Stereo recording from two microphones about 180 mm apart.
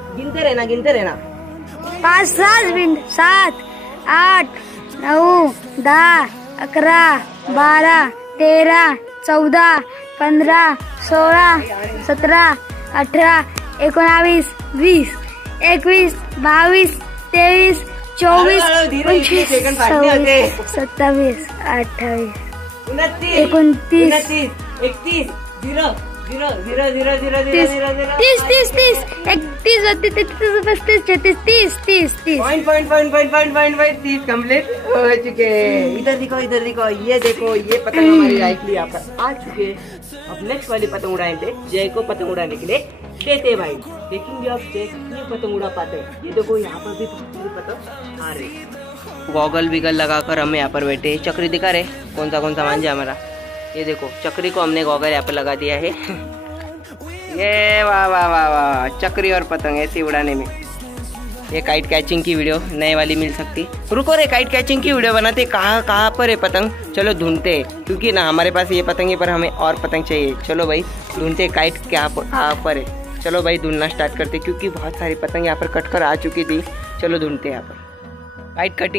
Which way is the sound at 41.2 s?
5° right (ahead or behind).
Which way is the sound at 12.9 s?
Centre (ahead or behind).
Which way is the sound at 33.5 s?
25° right (ahead or behind).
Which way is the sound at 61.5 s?
5° right (ahead or behind).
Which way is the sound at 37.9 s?
5° right (ahead or behind).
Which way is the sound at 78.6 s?
5° right (ahead or behind).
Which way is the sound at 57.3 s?
5° right (ahead or behind).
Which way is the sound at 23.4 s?
5° right (ahead or behind).